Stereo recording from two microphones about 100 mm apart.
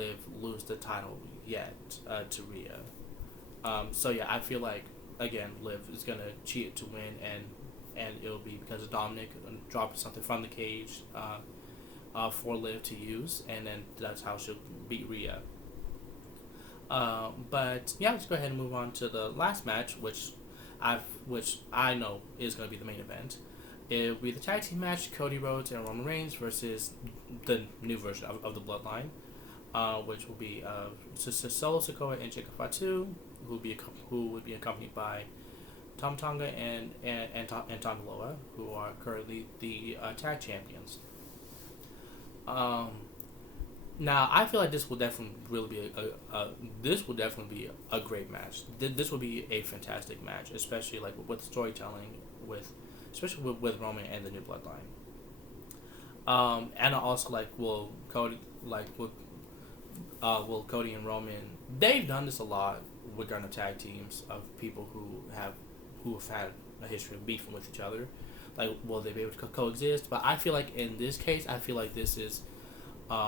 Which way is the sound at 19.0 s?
35° left (ahead or behind).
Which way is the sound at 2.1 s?
30° left (ahead or behind).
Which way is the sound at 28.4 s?
35° left (ahead or behind).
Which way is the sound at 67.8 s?
45° left (ahead or behind).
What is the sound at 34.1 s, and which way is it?
Speech, 30° left (ahead or behind).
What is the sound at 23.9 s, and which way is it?
Speech, 30° left (ahead or behind).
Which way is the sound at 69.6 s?
30° left (ahead or behind).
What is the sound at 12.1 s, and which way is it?
Speech, 25° left (ahead or behind).